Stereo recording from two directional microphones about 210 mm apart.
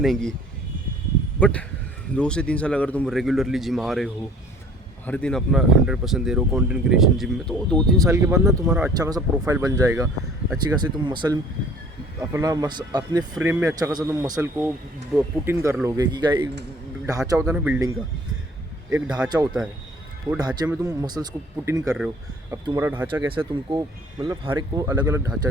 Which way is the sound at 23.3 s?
20° right (ahead or behind).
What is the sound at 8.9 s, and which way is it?
Speech, 20° right (ahead or behind).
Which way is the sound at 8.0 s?
15° right (ahead or behind).